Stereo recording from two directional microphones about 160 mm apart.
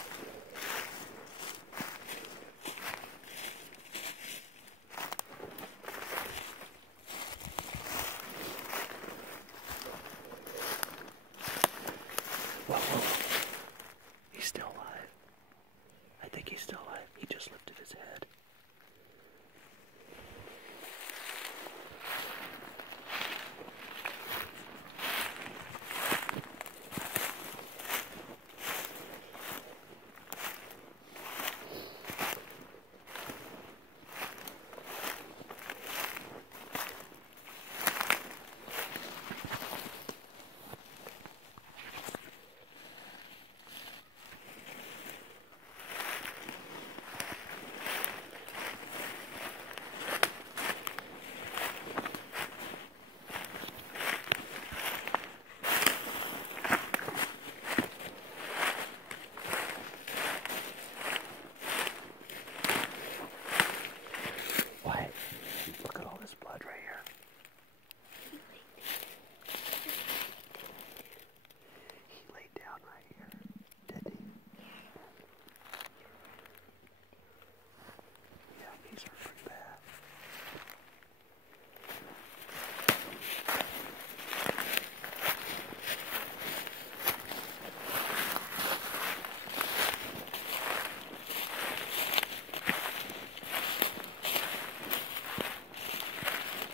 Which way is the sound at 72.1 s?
10° left (ahead or behind).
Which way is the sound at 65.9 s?
15° left (ahead or behind).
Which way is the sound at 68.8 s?
45° left (ahead or behind).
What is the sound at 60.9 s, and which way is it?
Walk, 10° right (ahead or behind).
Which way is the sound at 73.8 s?
20° left (ahead or behind).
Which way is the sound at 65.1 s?
50° left (ahead or behind).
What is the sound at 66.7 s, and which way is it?
Whispering, 10° right (ahead or behind).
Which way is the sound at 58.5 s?
5° right (ahead or behind).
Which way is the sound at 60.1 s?
55° left (ahead or behind).